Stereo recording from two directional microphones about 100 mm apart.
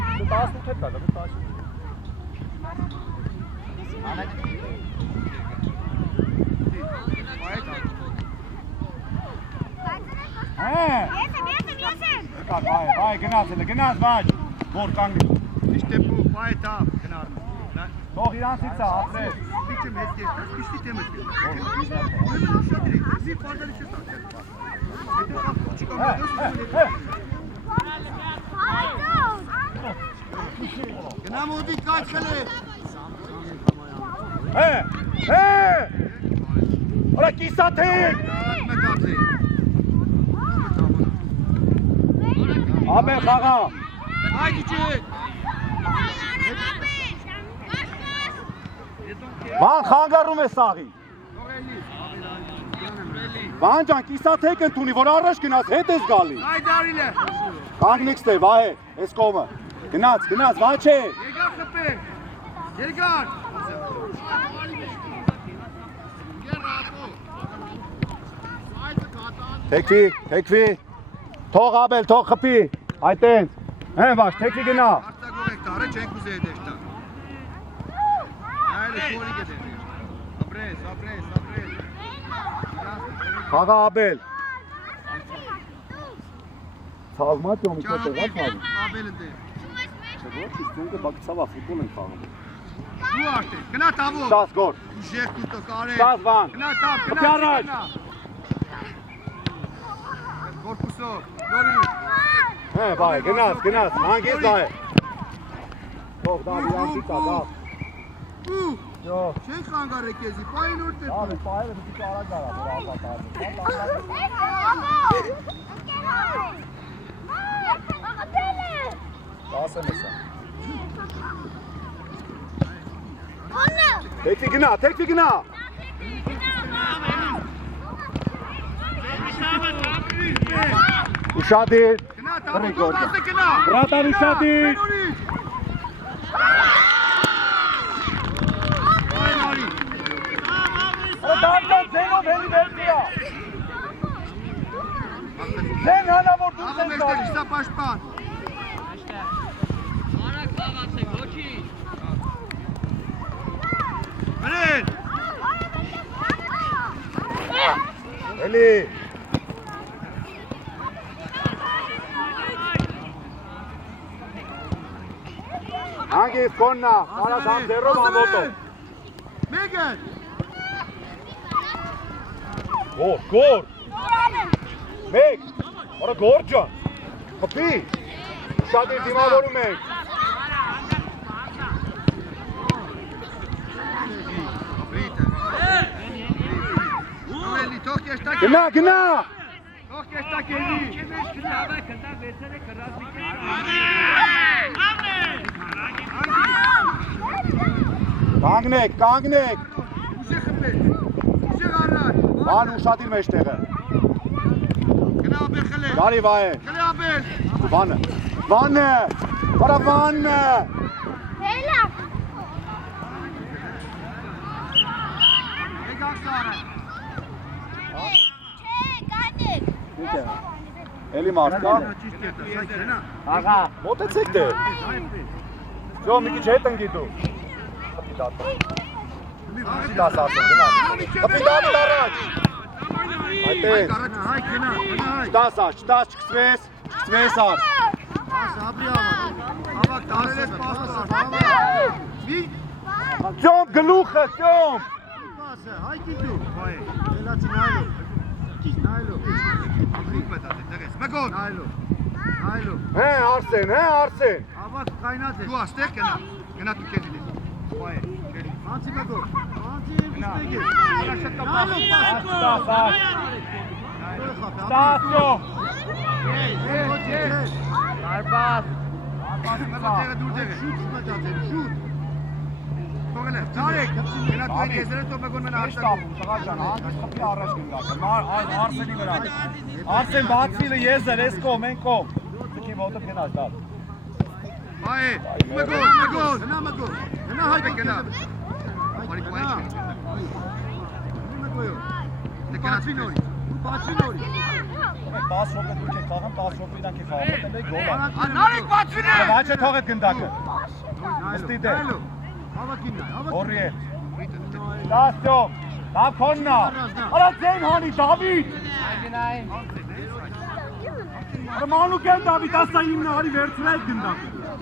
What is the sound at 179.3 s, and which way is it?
Speech, 35° left (ahead or behind).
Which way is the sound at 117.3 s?
35° left (ahead or behind).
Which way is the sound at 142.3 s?
35° left (ahead or behind).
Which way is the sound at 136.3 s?
25° right (ahead or behind).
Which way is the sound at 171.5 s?
15° left (ahead or behind).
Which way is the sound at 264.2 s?
35° right (ahead or behind).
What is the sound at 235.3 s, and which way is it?
Speech, 40° right (ahead or behind).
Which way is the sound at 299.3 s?
30° left (ahead or behind).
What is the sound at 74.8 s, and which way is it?
Speech, 20° left (ahead or behind).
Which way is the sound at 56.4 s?
20° left (ahead or behind).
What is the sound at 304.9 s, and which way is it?
Speech, 30° left (ahead or behind).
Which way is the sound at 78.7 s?
10° left (ahead or behind).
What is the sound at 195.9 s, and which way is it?
Run, 15° left (ahead or behind).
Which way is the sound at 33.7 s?
5° left (ahead or behind).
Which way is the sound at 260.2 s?
20° right (ahead or behind).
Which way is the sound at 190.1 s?
15° left (ahead or behind).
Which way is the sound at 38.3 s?
10° left (ahead or behind).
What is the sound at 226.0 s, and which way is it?
Speech, 20° right (ahead or behind).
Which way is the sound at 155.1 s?
40° left (ahead or behind).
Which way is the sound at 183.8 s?
40° right (ahead or behind).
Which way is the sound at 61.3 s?
25° left (ahead or behind).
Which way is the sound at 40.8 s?
5° right (ahead or behind).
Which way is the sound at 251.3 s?
20° right (ahead or behind).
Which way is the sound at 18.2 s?
30° left (ahead or behind).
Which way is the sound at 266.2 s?
25° right (ahead or behind).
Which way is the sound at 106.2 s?
30° left (ahead or behind).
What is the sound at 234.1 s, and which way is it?
Speech, 25° right (ahead or behind).